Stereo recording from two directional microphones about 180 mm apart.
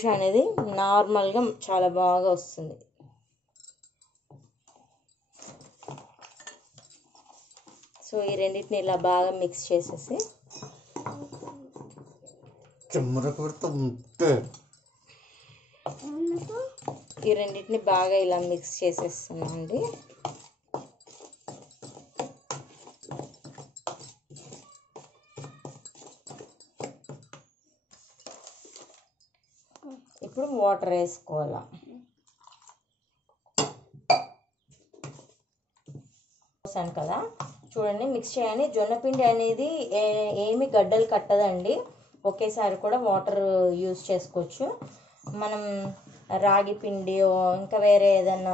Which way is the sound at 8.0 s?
50° left (ahead or behind).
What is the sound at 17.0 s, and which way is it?
Speech, 45° left (ahead or behind).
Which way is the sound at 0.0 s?
45° left (ahead or behind).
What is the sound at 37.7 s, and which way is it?
Speech, 25° left (ahead or behind).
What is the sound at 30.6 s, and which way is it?
Speech, 30° left (ahead or behind).